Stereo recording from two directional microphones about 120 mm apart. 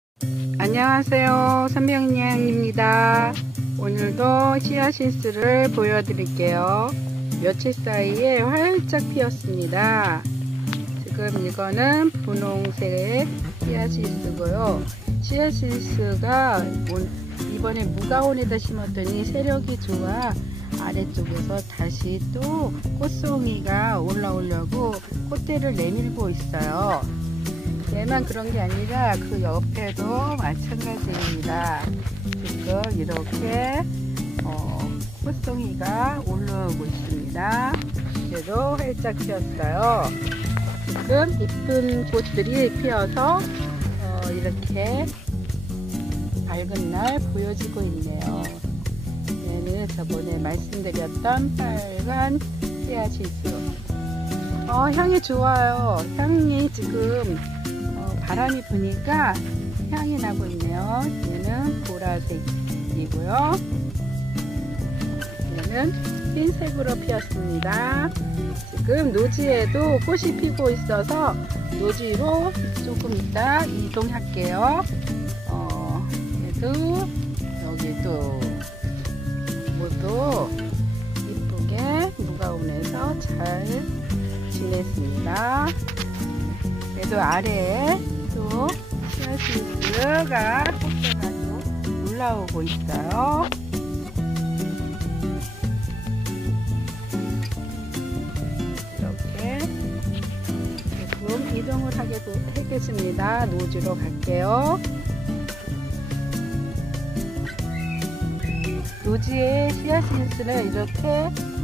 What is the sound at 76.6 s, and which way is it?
Speech, 30° right (ahead or behind).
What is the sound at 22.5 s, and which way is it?
Speech, 25° right (ahead or behind).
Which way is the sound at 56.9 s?
25° right (ahead or behind).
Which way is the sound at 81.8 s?
30° right (ahead or behind).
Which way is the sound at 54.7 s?
30° right (ahead or behind).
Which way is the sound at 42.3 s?
25° right (ahead or behind).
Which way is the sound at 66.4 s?
30° right (ahead or behind).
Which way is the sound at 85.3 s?
25° right (ahead or behind).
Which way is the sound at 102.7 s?
25° right (ahead or behind).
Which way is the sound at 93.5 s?
Centre (ahead or behind).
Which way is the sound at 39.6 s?
20° right (ahead or behind).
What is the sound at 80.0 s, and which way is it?
Speech, 25° right (ahead or behind).